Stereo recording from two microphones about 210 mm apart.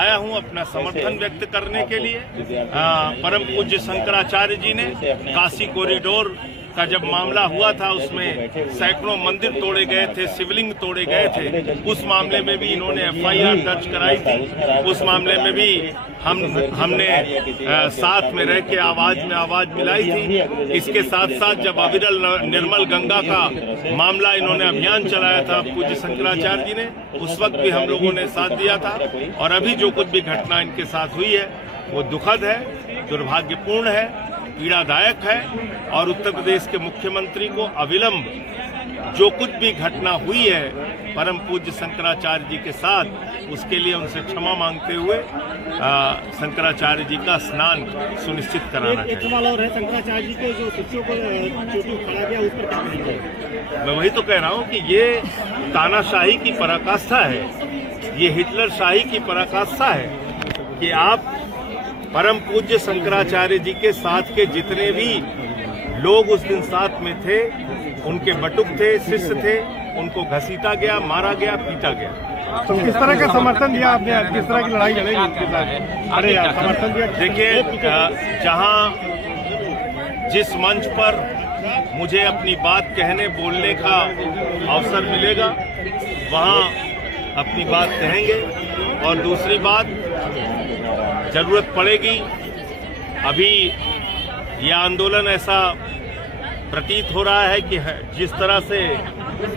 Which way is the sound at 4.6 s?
50° left (ahead or behind).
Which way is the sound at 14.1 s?
50° left (ahead or behind).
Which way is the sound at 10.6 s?
55° left (ahead or behind).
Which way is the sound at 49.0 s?
30° right (ahead or behind).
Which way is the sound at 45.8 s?
15° left (ahead or behind).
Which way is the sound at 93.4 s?
45° left (ahead or behind).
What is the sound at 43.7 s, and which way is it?
A man's voice, 50° left (ahead or behind).